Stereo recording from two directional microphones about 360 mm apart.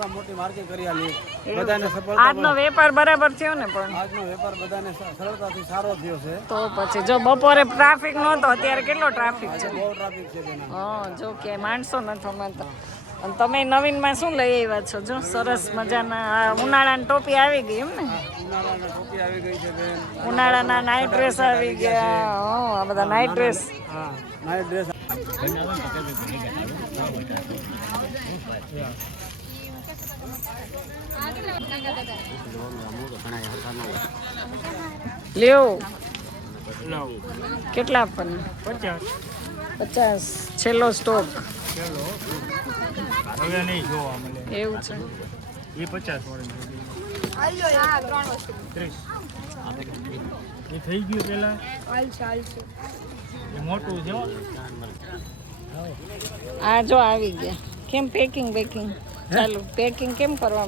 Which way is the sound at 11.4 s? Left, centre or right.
Centre.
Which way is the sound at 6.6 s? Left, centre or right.
Centre.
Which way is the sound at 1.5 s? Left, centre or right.
Centre.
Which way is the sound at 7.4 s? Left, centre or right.
Centre.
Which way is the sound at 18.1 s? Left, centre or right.
Right.